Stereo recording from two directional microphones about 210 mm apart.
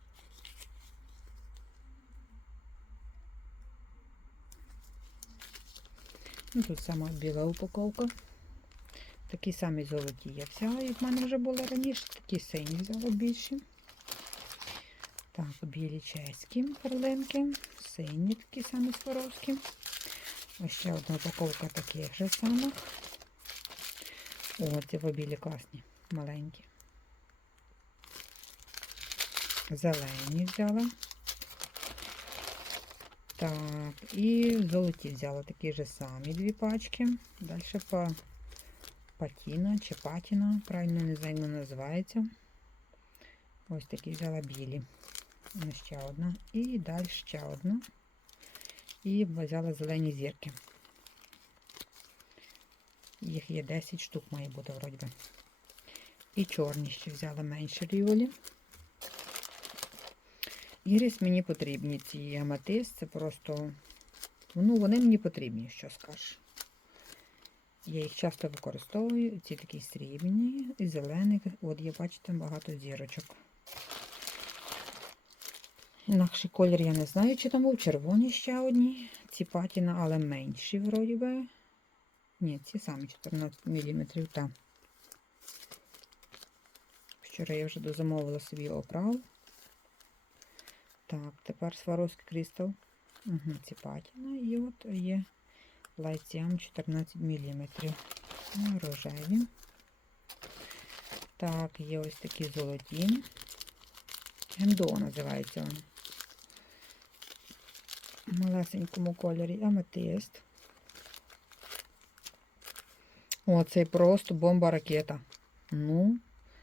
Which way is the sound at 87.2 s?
10° left (ahead or behind).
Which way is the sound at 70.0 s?
10° left (ahead or behind).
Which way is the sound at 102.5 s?
5° left (ahead or behind).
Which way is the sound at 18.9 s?
Centre (ahead or behind).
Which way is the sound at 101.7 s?
5° left (ahead or behind).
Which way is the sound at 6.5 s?
10° left (ahead or behind).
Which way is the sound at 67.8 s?
10° left (ahead or behind).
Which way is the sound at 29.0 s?
Centre (ahead or behind).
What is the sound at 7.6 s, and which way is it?
Speech, 35° left (ahead or behind).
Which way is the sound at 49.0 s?
5° left (ahead or behind).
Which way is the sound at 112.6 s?
10° left (ahead or behind).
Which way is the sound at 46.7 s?
10° left (ahead or behind).